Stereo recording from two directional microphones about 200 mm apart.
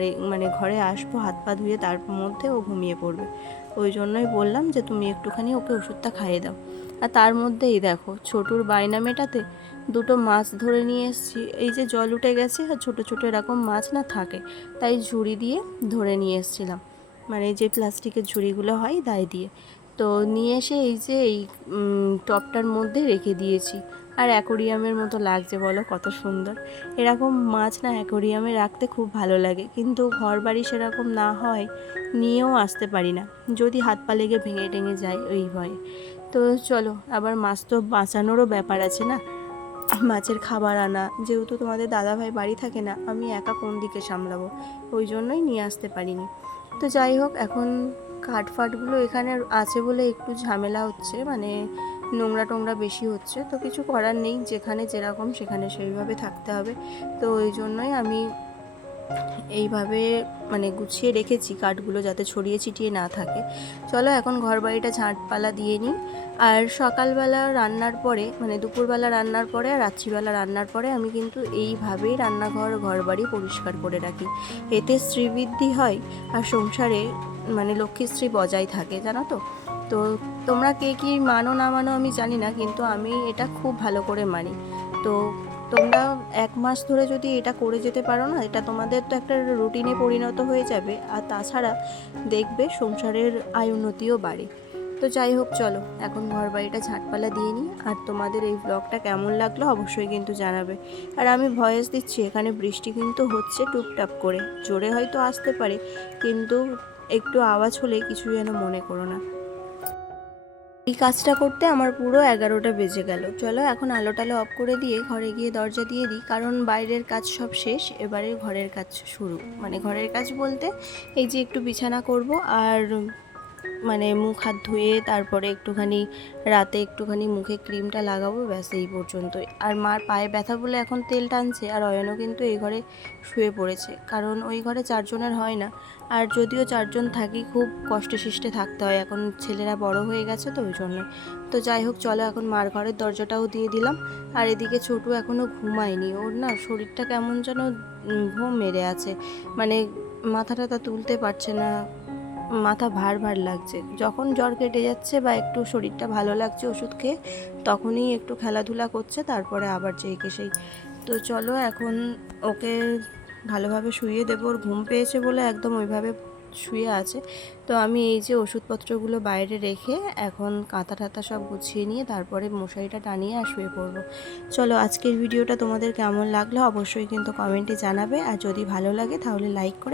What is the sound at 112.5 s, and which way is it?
Speech, 25° left (ahead or behind).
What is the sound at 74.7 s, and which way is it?
Music, 25° left (ahead or behind).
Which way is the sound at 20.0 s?
20° left (ahead or behind).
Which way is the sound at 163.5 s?
30° left (ahead or behind).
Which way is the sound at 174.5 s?
30° left (ahead or behind).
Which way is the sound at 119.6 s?
20° left (ahead or behind).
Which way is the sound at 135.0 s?
15° left (ahead or behind).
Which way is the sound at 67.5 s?
20° left (ahead or behind).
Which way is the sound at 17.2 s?
35° left (ahead or behind).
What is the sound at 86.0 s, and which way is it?
Music, 20° left (ahead or behind).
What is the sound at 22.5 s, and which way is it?
Speech, 20° left (ahead or behind).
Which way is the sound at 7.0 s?
25° left (ahead or behind).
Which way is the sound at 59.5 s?
20° left (ahead or behind).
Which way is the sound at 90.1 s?
25° left (ahead or behind).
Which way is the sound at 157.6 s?
10° left (ahead or behind).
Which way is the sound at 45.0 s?
20° left (ahead or behind).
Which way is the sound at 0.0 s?
30° left (ahead or behind).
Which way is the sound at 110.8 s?
20° left (ahead or behind).